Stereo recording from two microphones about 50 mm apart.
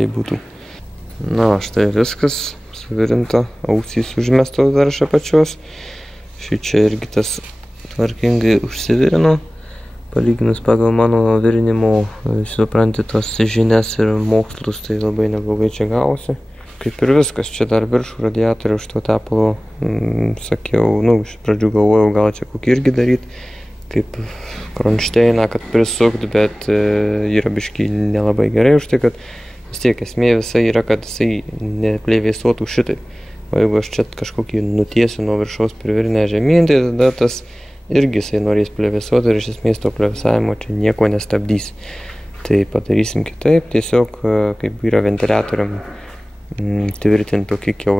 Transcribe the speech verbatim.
būtų. Na, štai viskas suvirinta, ausys užmestos dar iš apačios. Šį čia irgi tas tvarkingai užsivirino. Palyginus pagal mano virinimo, supranti, tos žinias ir mokslus, tai labai neblogai čia gavosi. Kaip ir viskas, čia dar viršų radiatorių iš to tepalo, mm, sakiau, nu, iš pradžių galvojau, gal čia kokį irgi daryti, kaip kronšteiną, kad prisukt, bet e, yra biškai nelabai gerai už tai, kad vis tiek esmė visai yra, kad jisai neplėvėsuotų šitai. O jeigu aš čia kažkokį nutiesiu nuo viršaus privirinę žemyn, tai tada tas irgi jisai norės plėvėsuoti ir iš esmės to plėvėsavimo čia nieko nestabdys. Tai padarysim kitaip, tiesiog kaip yra ventiliatoriam tvirtinti tokį kiaurą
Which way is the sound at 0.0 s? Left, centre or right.
Centre.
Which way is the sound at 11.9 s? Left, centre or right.
Centre.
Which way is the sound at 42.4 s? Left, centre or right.
Centre.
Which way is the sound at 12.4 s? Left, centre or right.
Left.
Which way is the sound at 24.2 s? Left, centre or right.
Centre.